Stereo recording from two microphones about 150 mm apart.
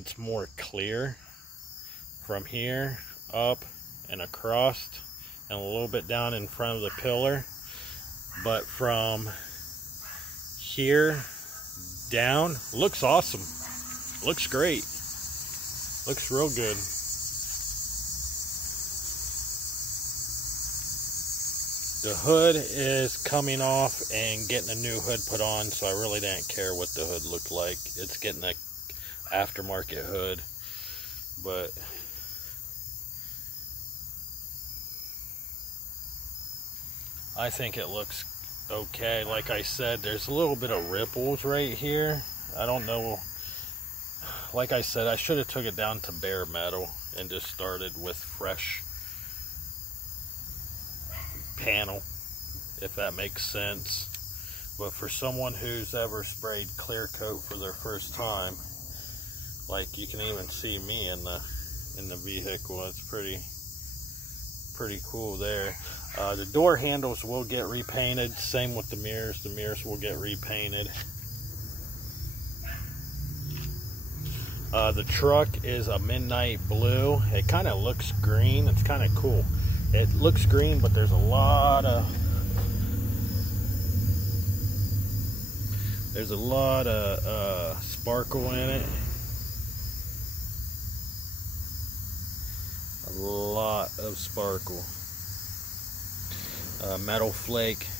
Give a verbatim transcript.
It's more clear from here up and across and a little bit down in front of the pillar, but from here down looks awesome. Looks great. Looks real good. The hood is coming off and getting a new hood put on, so I really didn't care what the hood looked like. It's getting a aftermarket hood, but I think it looks okay. Like I said, there's a little bit of ripples right here. I don't know. Like I said, I should have took it down to bare metal and just started with fresh panel, if that makes sense. But for someone who's ever sprayed clear coat for their first time, like you can even see me in the in the vehicle, it's pretty pretty cool there. Uh, the door handles will get repainted, same with the mirrors. The mirrors will get repainted. Uh, the truck is a midnight blue. It kind of looks green. It's kind of cool. It looks green, but there's a lot of there's a lot of uh, sparkle in it. A lot of sparkle. Uh, metal flake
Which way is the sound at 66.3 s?
25° left (ahead or behind).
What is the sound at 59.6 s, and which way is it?
Speech, 25° left (ahead or behind).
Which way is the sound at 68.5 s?
10° left (ahead or behind).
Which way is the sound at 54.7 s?
10° left (ahead or behind).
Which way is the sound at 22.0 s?
10° left (ahead or behind).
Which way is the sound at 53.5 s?
5° left (ahead or behind).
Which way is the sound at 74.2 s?
15° left (ahead or behind).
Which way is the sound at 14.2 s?
5° left (ahead or behind).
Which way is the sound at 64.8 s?
15° left (ahead or behind).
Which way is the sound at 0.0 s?
10° left (ahead or behind).